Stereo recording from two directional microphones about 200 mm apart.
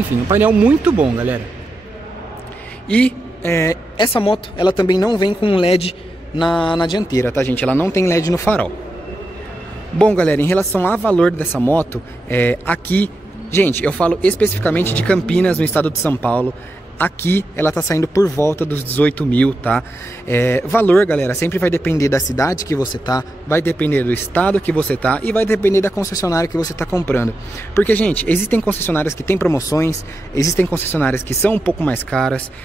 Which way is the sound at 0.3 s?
10° right (ahead or behind).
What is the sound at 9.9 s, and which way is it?
Speech, 5° left (ahead or behind).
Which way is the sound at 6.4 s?
Centre (ahead or behind).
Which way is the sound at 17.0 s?
10° left (ahead or behind).